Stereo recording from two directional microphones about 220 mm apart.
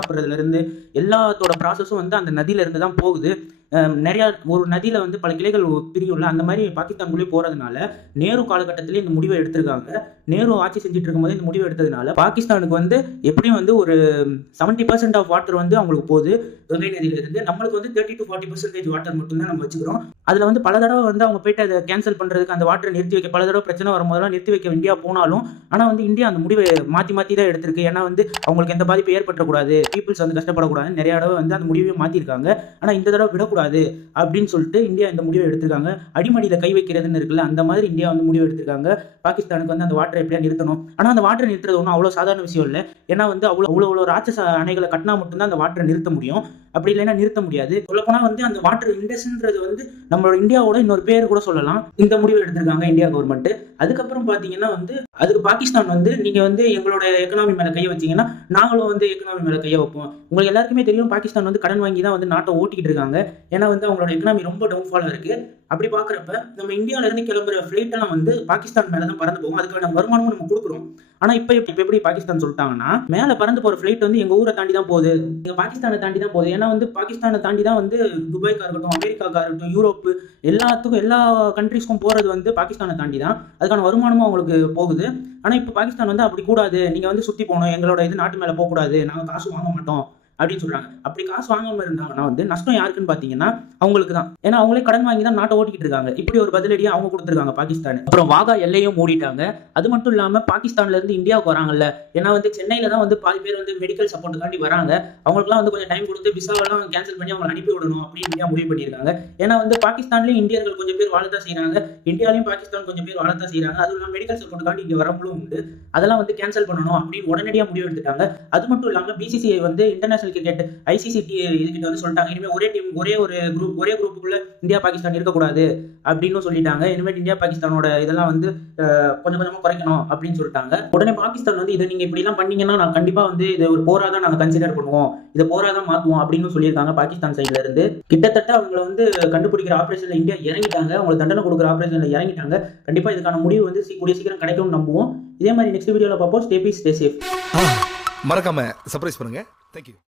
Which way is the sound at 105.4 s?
40° left (ahead or behind).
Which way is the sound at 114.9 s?
45° left (ahead or behind).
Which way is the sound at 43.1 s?
50° left (ahead or behind).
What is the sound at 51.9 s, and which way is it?
Speech, 40° left (ahead or behind).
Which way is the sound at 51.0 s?
50° left (ahead or behind).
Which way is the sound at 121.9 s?
40° left (ahead or behind).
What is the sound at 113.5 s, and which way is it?
A man's voice, 50° left (ahead or behind).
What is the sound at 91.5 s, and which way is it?
Speech, 45° left (ahead or behind).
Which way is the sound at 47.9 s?
45° left (ahead or behind).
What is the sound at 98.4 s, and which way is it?
Speech, 45° left (ahead or behind).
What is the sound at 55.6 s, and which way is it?
Speech, 40° left (ahead or behind).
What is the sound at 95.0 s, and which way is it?
Speech, 45° left (ahead or behind).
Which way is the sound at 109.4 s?
40° left (ahead or behind).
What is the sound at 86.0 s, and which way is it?
Speech, 45° left (ahead or behind).